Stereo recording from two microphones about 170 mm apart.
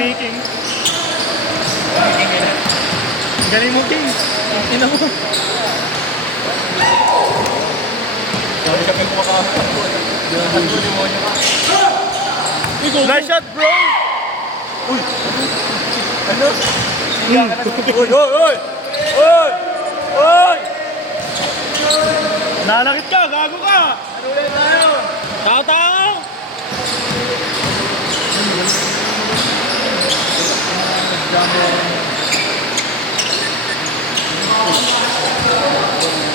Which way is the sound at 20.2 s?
15° left (ahead or behind).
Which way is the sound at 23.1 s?
45° left (ahead or behind).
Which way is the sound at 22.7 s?
20° left (ahead or behind).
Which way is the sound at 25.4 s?
45° left (ahead or behind).